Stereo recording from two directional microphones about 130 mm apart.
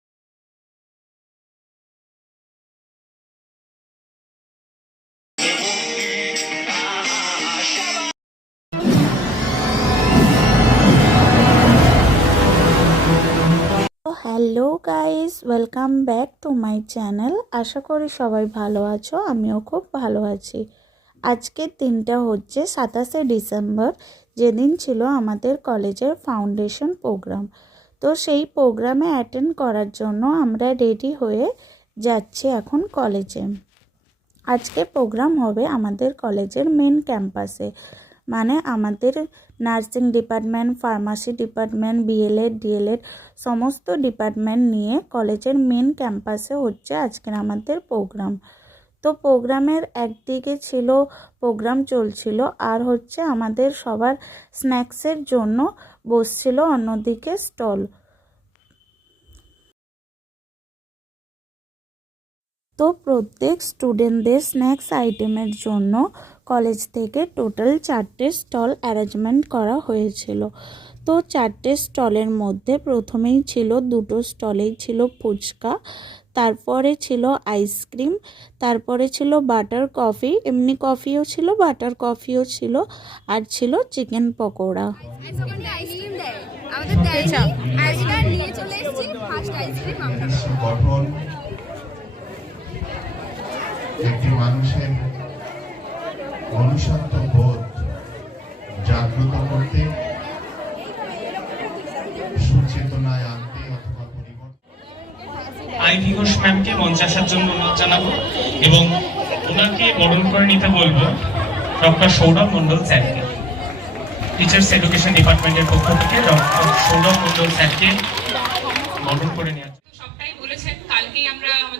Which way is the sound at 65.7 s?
5° right (ahead or behind).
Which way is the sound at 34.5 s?
25° right (ahead or behind).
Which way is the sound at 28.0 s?
25° right (ahead or behind).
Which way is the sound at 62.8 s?
30° right (ahead or behind).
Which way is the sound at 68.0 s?
35° right (ahead or behind).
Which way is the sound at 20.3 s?
25° right (ahead or behind).